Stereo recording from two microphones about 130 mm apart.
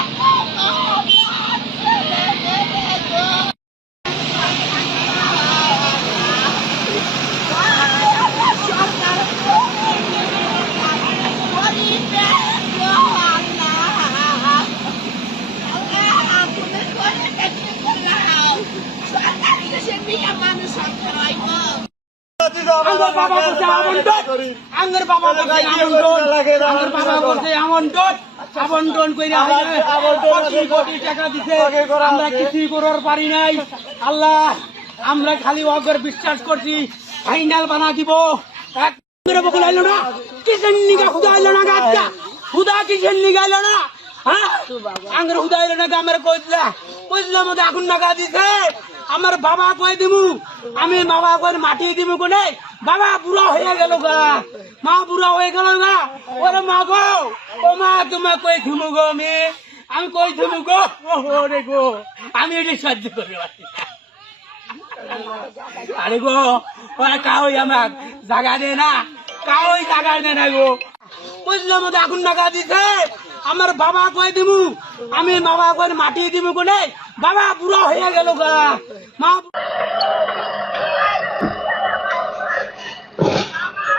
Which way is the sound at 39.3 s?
55° left (ahead or behind).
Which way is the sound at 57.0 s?
10° left (ahead or behind).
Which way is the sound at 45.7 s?
50° left (ahead or behind).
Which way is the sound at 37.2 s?
Centre (ahead or behind).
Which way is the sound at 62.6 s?
40° left (ahead or behind).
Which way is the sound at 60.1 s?
35° left (ahead or behind).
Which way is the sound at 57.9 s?
35° left (ahead or behind).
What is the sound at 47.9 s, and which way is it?
A man's voice, 50° left (ahead or behind).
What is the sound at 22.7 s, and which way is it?
A man's voice, 15° left (ahead or behind).